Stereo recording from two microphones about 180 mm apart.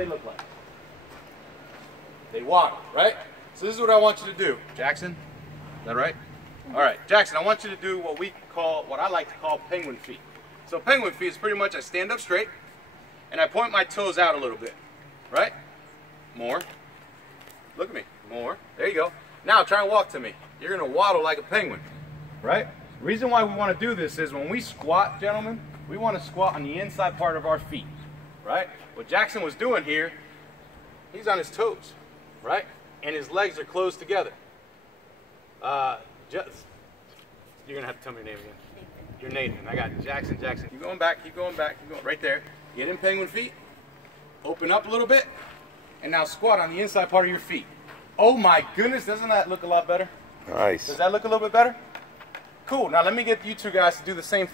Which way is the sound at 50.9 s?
20° left (ahead or behind).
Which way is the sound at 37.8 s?
Centre (ahead or behind).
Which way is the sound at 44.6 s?
35° left (ahead or behind).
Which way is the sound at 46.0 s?
60° left (ahead or behind).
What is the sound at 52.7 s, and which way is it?
A man's voice, 20° left (ahead or behind).